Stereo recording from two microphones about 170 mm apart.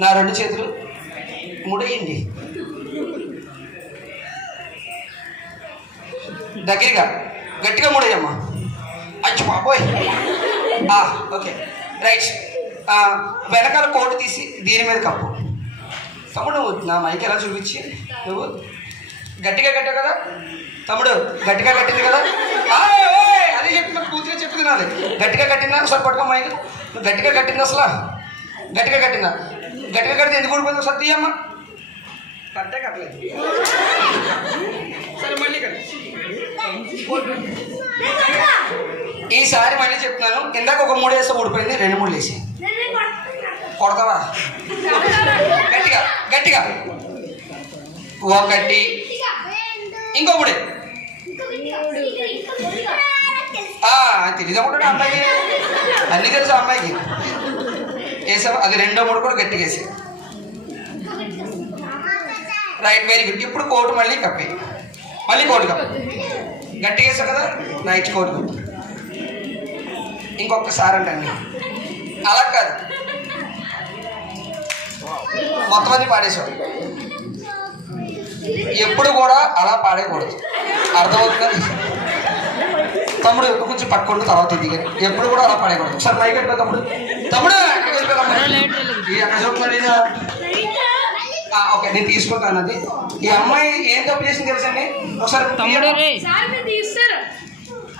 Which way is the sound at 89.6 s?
90° right.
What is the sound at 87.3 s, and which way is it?
A man's voice, 30° right (ahead or behind).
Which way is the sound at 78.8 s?
25° right (ahead or behind).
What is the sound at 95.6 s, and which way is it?
A woman's voice, 45° right (ahead or behind).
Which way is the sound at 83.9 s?
30° right (ahead or behind).